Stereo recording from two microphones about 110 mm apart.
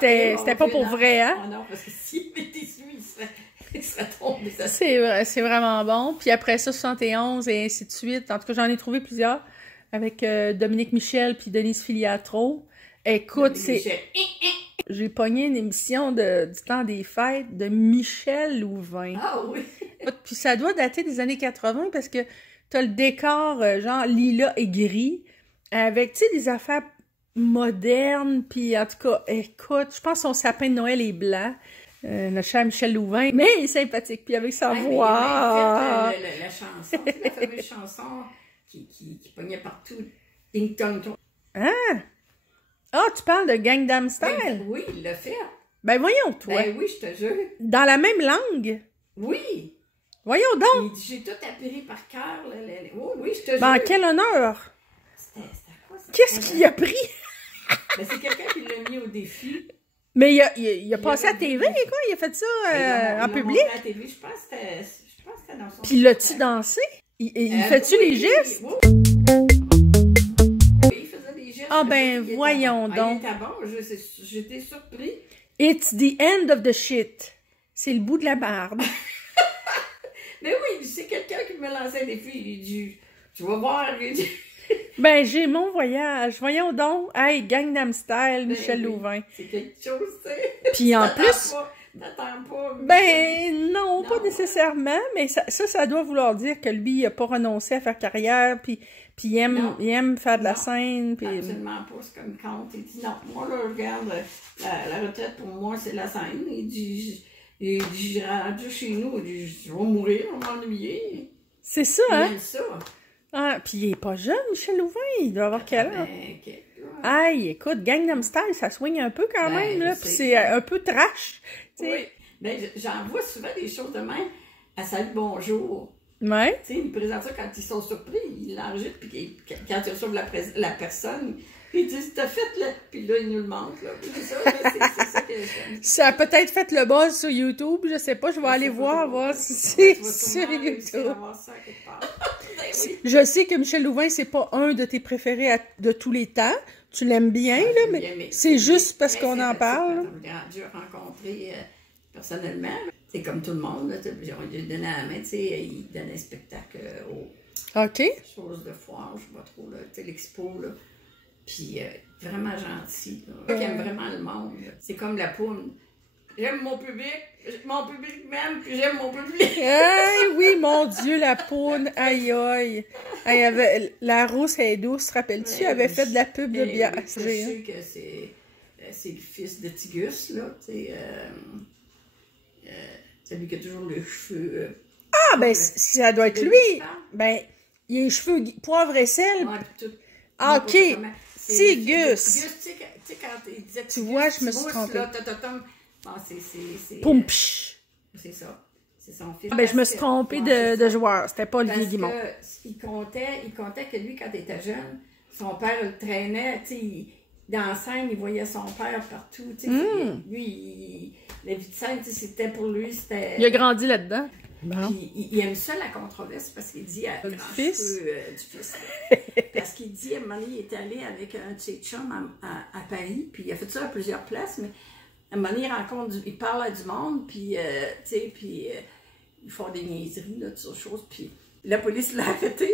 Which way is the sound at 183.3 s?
20° left (ahead or behind).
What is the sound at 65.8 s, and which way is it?
A woman's voice, 15° left (ahead or behind).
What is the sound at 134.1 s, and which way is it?
Speech, 20° left (ahead or behind).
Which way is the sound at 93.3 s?
25° left (ahead or behind).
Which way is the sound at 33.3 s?
15° left (ahead or behind).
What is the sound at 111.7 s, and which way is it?
Speech, 20° left (ahead or behind).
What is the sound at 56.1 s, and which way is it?
A woman's voice, 15° left (ahead or behind).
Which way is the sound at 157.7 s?
30° left (ahead or behind).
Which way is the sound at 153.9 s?
15° left (ahead or behind).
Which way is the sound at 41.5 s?
15° left (ahead or behind).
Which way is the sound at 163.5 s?
20° left (ahead or behind).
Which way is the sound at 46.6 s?
15° left (ahead or behind).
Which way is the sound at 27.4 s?
20° left (ahead or behind).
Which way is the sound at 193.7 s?
20° left (ahead or behind).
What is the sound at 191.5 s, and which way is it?
Speech, 25° left (ahead or behind).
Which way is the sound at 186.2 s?
20° left (ahead or behind).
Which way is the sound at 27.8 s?
15° left (ahead or behind).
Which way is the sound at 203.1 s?
20° left (ahead or behind).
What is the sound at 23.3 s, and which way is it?
Speech, 15° left (ahead or behind).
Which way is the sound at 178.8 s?
20° left (ahead or behind).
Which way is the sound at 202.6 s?
35° left (ahead or behind).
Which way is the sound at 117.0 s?
15° left (ahead or behind).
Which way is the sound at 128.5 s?
15° left (ahead or behind).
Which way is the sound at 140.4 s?
20° left (ahead or behind).